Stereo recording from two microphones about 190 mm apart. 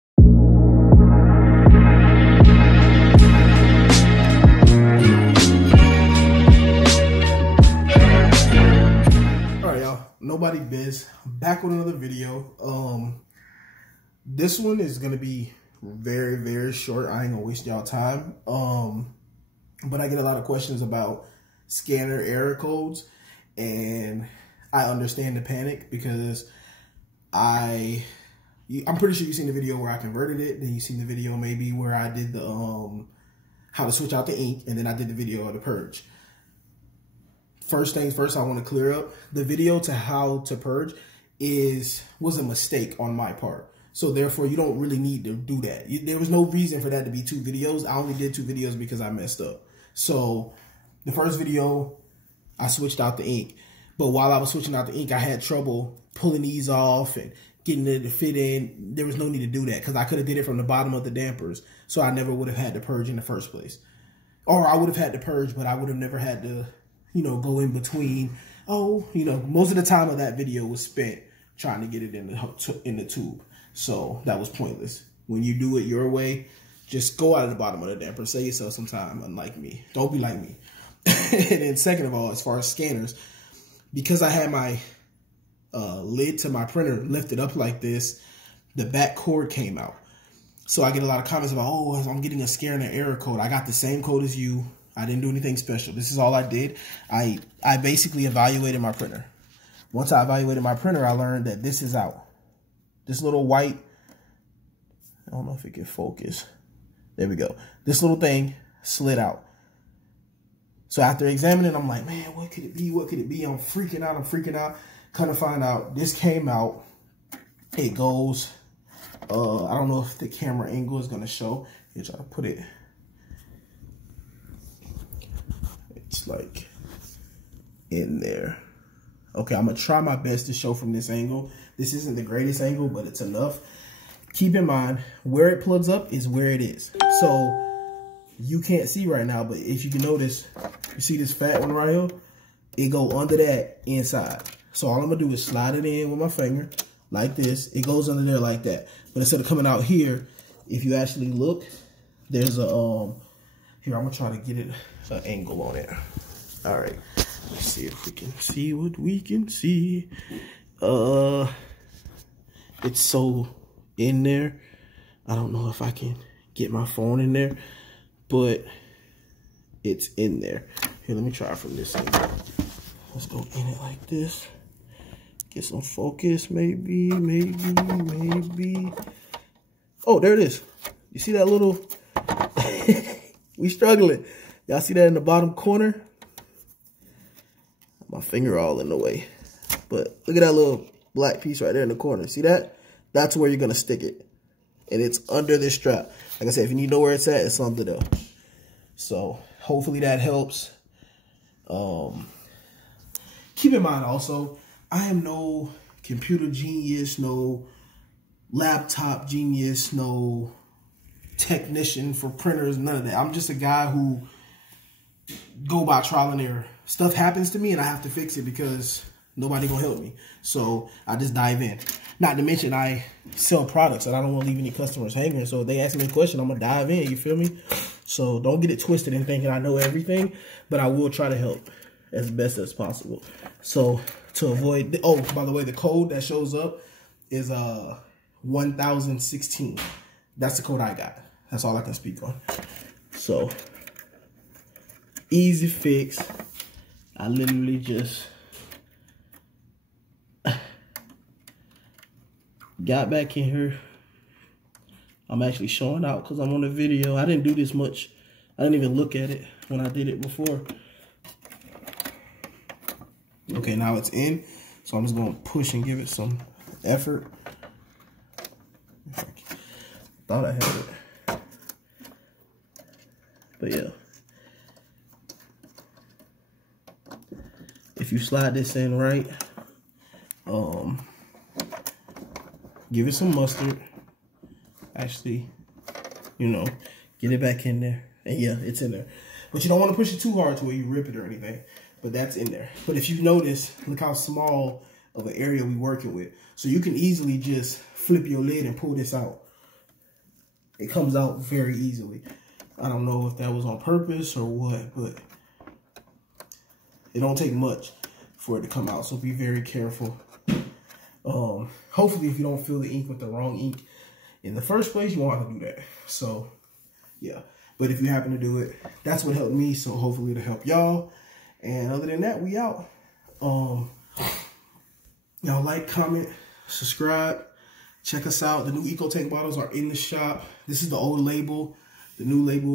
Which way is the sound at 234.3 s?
40° left (ahead or behind).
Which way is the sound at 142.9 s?
30° left (ahead or behind).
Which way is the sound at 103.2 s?
25° left (ahead or behind).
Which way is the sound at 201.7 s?
40° left (ahead or behind).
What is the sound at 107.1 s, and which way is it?
Speech, 25° left (ahead or behind).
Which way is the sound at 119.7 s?
30° left (ahead or behind).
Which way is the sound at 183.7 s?
10° left (ahead or behind).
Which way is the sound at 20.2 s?
25° left (ahead or behind).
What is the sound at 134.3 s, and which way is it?
Speech, 30° left (ahead or behind).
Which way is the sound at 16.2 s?
60° left (ahead or behind).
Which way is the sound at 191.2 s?
20° left (ahead or behind).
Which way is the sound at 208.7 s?
55° left (ahead or behind).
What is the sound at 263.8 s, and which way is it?
Speech, 55° left (ahead or behind).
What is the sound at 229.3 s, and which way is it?
Speech, 25° left (ahead or behind).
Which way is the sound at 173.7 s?
10° left (ahead or behind).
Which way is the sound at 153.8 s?
30° left (ahead or behind).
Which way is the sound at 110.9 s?
30° left (ahead or behind).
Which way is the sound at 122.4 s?
15° left (ahead or behind).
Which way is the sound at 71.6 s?
50° left (ahead or behind).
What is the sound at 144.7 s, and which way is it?
Speech, 35° left (ahead or behind).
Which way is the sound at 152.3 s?
5° left (ahead or behind).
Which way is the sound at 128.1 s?
20° left (ahead or behind).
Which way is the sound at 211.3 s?
60° left (ahead or behind).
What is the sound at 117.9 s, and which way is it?
Speech, 25° left (ahead or behind).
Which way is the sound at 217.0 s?
55° left (ahead or behind).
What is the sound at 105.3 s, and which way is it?
Speech, 25° left (ahead or behind).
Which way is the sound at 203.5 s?
45° left (ahead or behind).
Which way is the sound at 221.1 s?
55° left (ahead or behind).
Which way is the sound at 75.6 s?
45° left (ahead or behind).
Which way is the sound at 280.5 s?
35° left (ahead or behind).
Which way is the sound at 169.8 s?
10° left (ahead or behind).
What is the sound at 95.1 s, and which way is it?
Speech, 50° left (ahead or behind).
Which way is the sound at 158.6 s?
5° left (ahead or behind).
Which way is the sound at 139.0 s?
30° left (ahead or behind).